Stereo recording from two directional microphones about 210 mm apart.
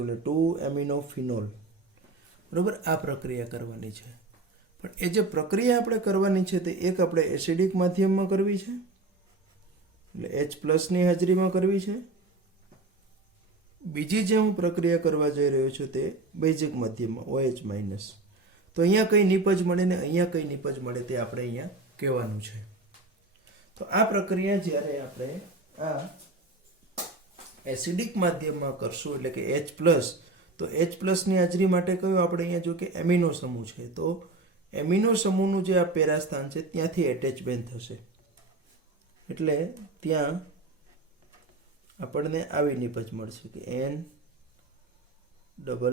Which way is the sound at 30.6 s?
55° right (ahead or behind).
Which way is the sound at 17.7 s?
45° right (ahead or behind).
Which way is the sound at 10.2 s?
55° right (ahead or behind).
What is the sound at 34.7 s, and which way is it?
Speech, 55° right (ahead or behind).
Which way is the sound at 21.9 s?
55° right (ahead or behind).